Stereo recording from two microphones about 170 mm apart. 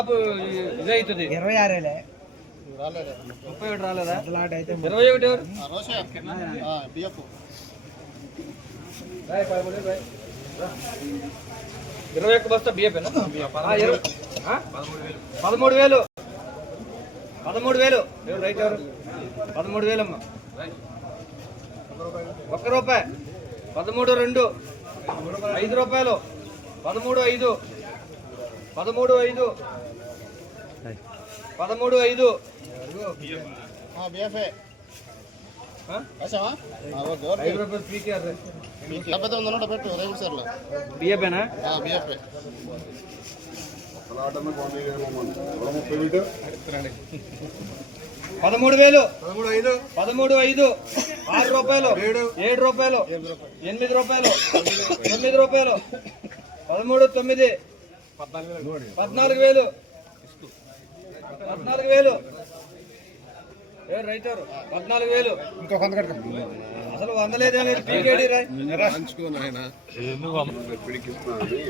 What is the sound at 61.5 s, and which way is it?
A man's voice, 55° right (ahead or behind).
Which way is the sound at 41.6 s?
75° right (ahead or behind).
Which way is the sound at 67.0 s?
50° right (ahead or behind).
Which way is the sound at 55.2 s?
50° right (ahead or behind).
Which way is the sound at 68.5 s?
75° right (ahead or behind).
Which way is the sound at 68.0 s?
50° right (ahead or behind).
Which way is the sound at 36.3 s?
35° right (ahead or behind).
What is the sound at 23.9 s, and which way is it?
A man's voice, 20° right (ahead or behind).